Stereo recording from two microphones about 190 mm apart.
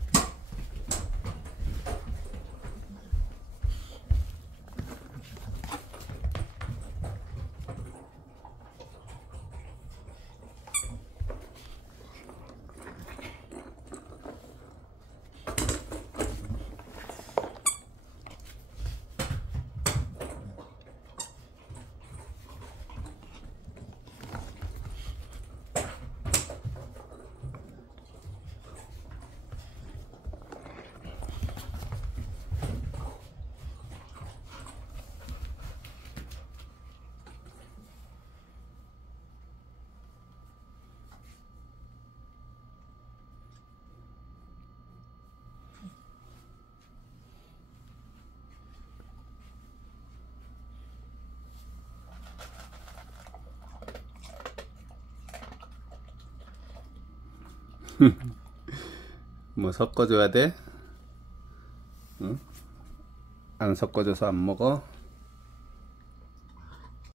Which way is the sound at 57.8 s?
25° right (ahead or behind).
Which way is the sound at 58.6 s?
20° right (ahead or behind).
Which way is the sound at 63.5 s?
15° right (ahead or behind).